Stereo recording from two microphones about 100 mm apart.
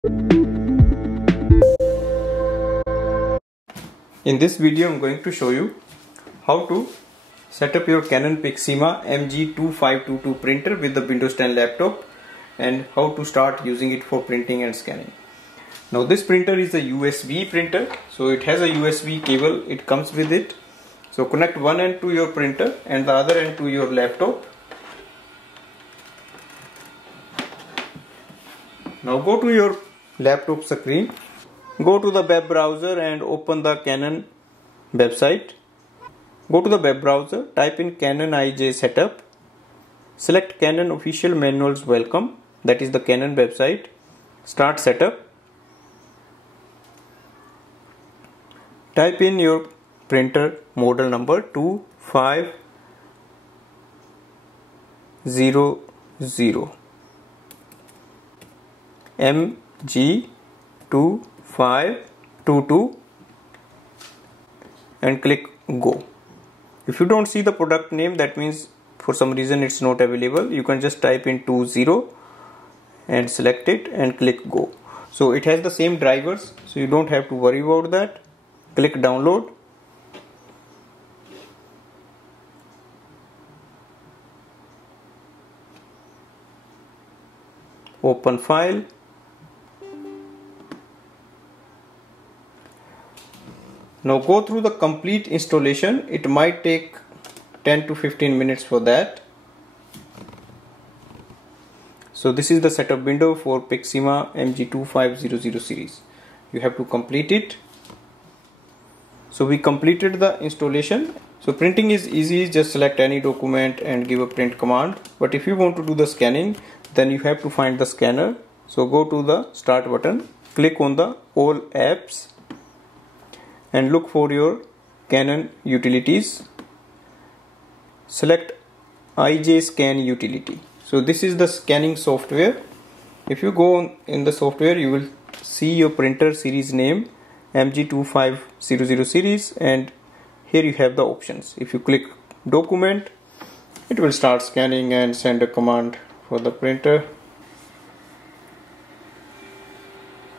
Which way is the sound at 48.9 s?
20° left (ahead or behind).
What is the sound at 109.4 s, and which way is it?
Speech, 20° left (ahead or behind).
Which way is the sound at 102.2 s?
25° left (ahead or behind).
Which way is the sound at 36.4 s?
20° left (ahead or behind).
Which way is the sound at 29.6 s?
25° left (ahead or behind).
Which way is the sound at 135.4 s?
15° left (ahead or behind).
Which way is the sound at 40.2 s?
20° left (ahead or behind).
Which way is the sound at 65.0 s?
15° left (ahead or behind).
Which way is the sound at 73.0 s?
20° left (ahead or behind).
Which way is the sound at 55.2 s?
20° left (ahead or behind).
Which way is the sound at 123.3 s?
20° left (ahead or behind).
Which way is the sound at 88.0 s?
25° left (ahead or behind).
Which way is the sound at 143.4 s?
10° left (ahead or behind).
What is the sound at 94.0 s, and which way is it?
Speech, 10° left (ahead or behind).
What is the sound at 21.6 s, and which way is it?
Speech, 20° left (ahead or behind).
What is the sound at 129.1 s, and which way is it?
Speech, 20° left (ahead or behind).